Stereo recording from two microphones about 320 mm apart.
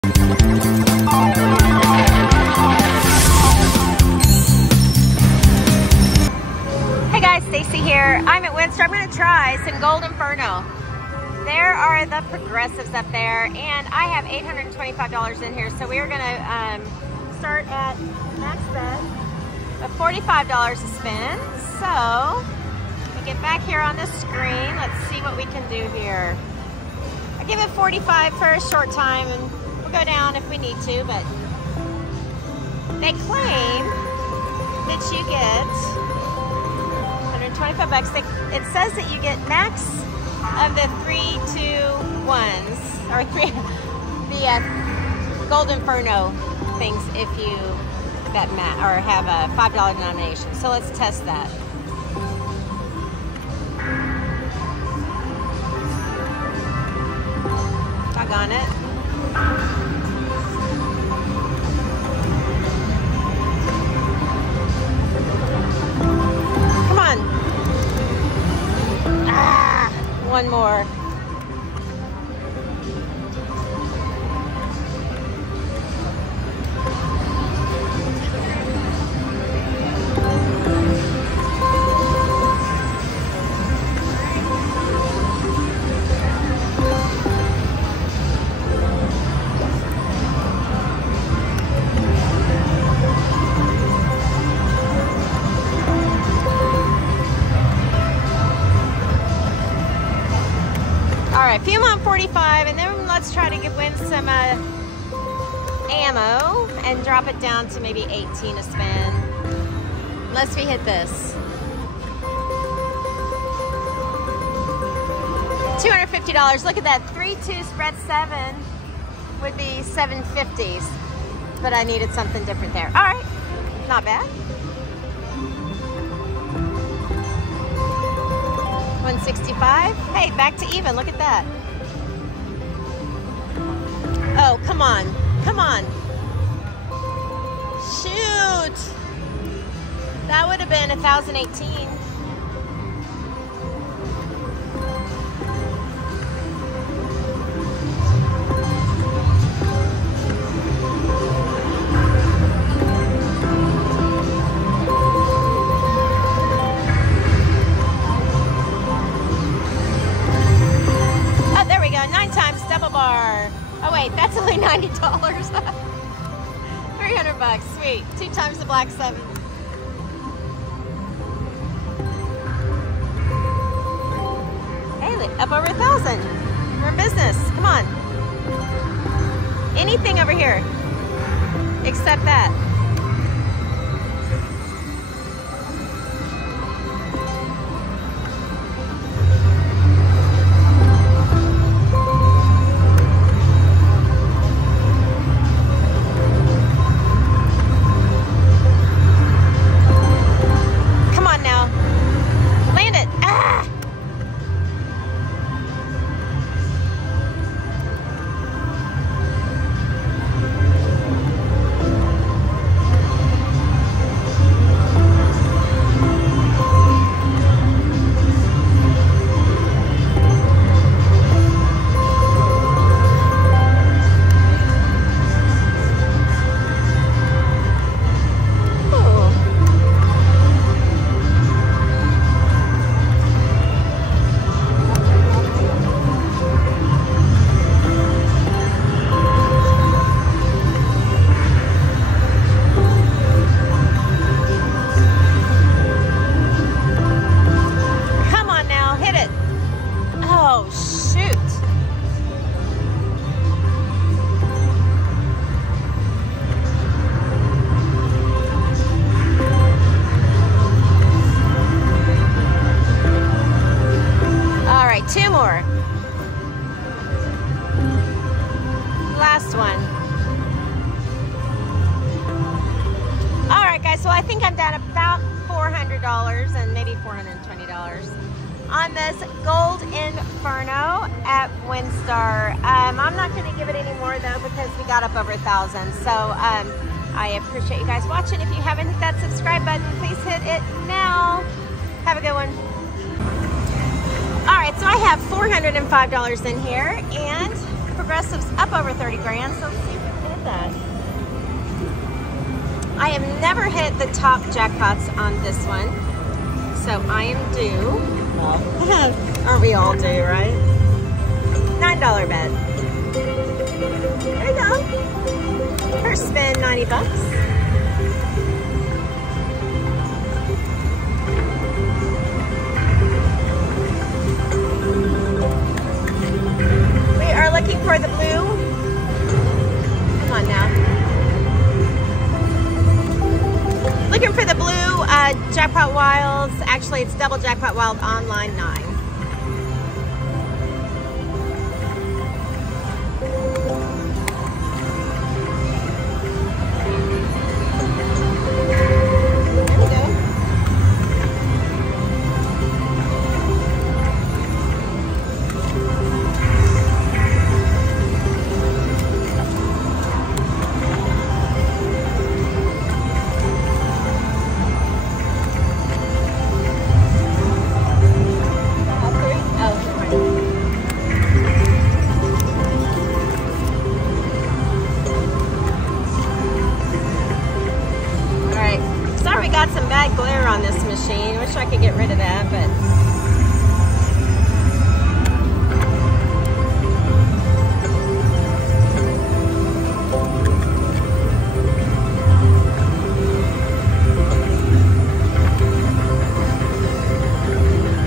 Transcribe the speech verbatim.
Stacy here. I'm at Windsor. I'm going to try some Gold Inferno. There are the Progressives up there, and I have eight hundred twenty-five dollars in here, so we are going to um, start at max bet of forty-five dollars a spin. So, we get back here on the screen. Let's see what we can do here. I give it forty-five for a short time, and we'll go down if we need to, but they claim that you get twenty-five bucks. It says that you get max of the three, two, ones, or three, the uh, Gold Inferno things if you bet mat or have a five dollar denomination. So let's test that. Doggone it. One more. A few more on forty-five, and then let's try to get win some uh, ammo and drop it down to maybe eighteen a spin. Unless we hit this. two hundred fifty dollars. Look at that. three two spread seven would be seven fifties. But I needed something different there. All right. Not bad. one sixty-five. Hey, back to even. Look at that. Oh, come on. Come on. Shoot. That would have been one thousand eighteen. Oh wait, that's only ninety dollars. three hundred bucks, sweet. Two times the black seven. Hey, up over a thousand. We're in business, come on. Anything over here, except that. Two more. Last one. All right, guys, so I think I'm down about four hundred dollars and maybe four hundred twenty dollars on this Gold Inferno at WinStar. Um, I'm not going to give it any more, though, because we got up over a thousand. So um, I appreciate you guys watching. If you haven't hit that subscribe button, please hit it now. Have a good one. All right, so I have four hundred five dollars in here, and Progressive's up over thirty grand, so let's see if we can hit that. I have never hit the top jackpots on this one, so I am due. Well, aren't we all due, right? nine dollar bet. There you go. First spin, ninety bucks. We are looking for the blue. Come on now. Looking for the blue uh, Jackpot Wilds. Actually, it's Double Jackpot Wild on line nine. I could get rid of that, but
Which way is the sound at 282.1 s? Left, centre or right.
Centre.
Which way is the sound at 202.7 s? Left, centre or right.
Left.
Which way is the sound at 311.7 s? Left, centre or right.
Centre.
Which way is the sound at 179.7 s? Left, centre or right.
Left.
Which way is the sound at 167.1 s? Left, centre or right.
Left.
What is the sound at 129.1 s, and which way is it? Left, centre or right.
Speech, left.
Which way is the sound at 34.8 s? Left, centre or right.
Left.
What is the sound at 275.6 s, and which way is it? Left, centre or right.
Music, centre.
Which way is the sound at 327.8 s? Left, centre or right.
Centre.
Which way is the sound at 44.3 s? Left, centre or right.
Centre.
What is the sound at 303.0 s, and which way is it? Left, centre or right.
A woman's voice, centre.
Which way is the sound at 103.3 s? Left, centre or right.
Left.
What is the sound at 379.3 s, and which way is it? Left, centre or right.
Vehicle, centre.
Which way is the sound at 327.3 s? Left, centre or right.
Centre.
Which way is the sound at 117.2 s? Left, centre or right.
Centre.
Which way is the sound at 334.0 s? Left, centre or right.
Centre.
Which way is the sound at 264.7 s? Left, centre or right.
Left.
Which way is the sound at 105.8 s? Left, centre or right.
Left.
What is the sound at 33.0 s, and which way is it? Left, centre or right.
Speech, left.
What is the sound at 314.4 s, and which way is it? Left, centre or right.
Music, centre.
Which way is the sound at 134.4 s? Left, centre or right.
Left.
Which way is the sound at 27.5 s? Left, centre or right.
Left.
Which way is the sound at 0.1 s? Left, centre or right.
Centre.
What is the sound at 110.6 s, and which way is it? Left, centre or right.
A woman's voice, left.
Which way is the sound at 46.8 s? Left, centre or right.
Left.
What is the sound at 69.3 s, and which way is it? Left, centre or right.
Music, left.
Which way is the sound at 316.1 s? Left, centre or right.
Centre.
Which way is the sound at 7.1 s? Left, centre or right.
Centre.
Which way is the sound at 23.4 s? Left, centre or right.
Centre.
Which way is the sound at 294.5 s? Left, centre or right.
Centre.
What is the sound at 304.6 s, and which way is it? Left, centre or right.
Speech, centre.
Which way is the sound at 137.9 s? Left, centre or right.
Left.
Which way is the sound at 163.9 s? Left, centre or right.
Centre.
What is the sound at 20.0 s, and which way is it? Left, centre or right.
A woman's voice, centre.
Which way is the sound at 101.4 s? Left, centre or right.
Centre.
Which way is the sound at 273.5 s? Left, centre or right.
Left.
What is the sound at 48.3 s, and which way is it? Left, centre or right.
Speech, left.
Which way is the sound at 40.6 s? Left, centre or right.
Left.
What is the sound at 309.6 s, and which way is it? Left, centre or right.
Speech, centre.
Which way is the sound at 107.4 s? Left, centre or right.
Left.